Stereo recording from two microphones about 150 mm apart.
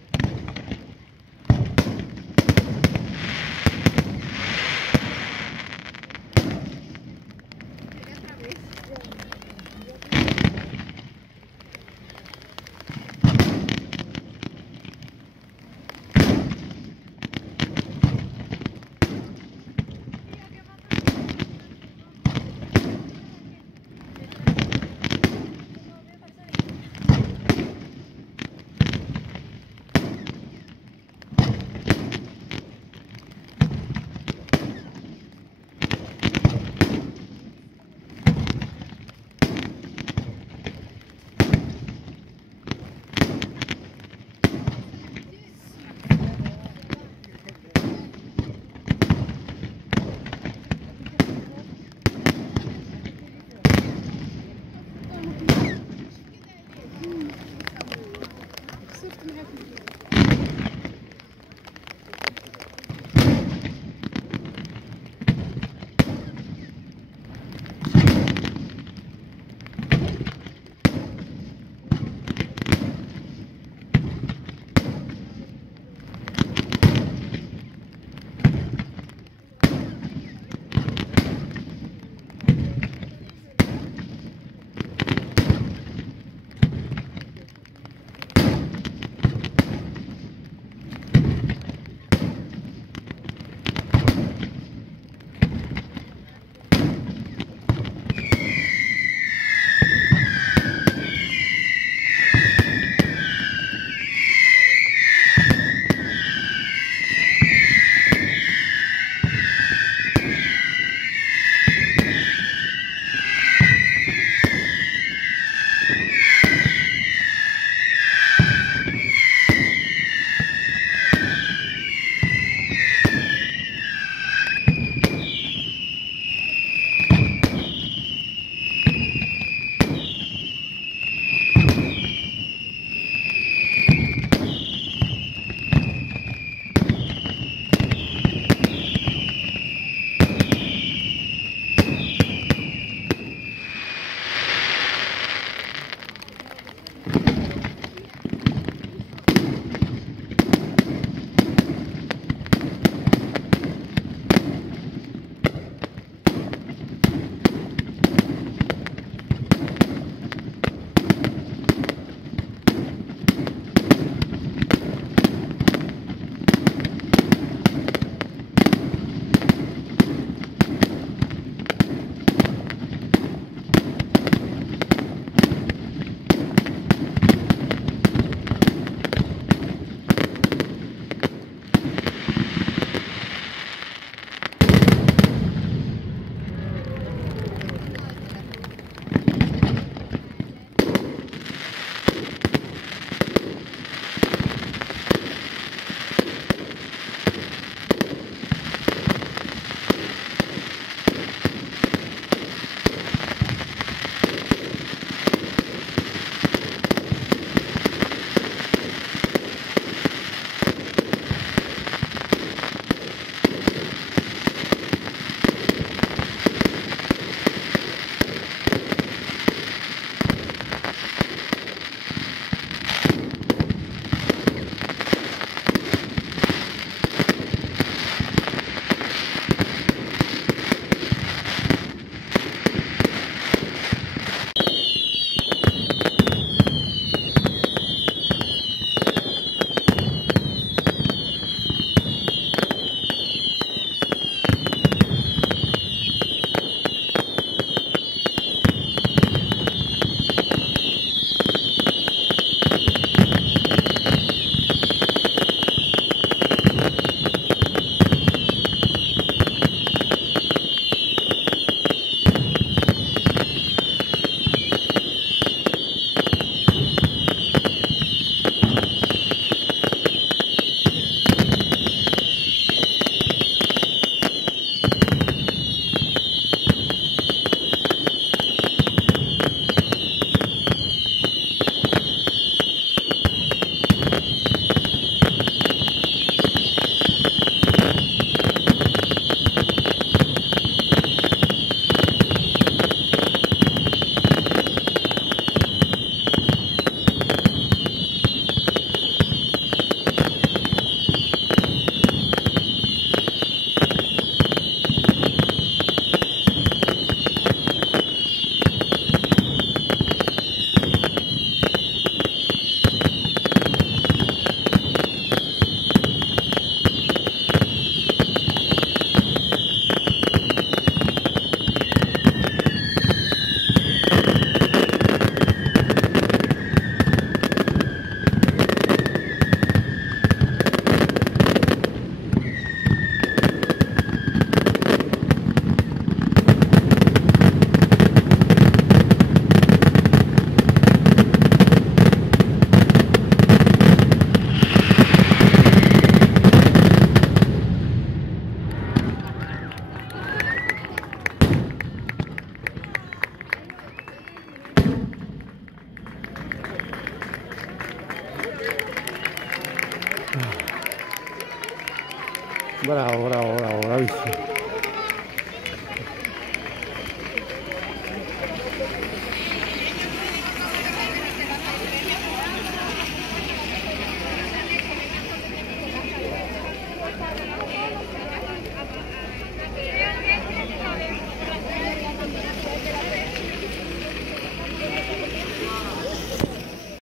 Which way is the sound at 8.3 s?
35° right (ahead or behind).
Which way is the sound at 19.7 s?
10° right (ahead or behind).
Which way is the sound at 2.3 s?
5° right (ahead or behind).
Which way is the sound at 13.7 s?
Centre (ahead or behind).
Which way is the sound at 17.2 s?
Centre (ahead or behind).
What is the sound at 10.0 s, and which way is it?
Fireworks, centre (ahead or behind).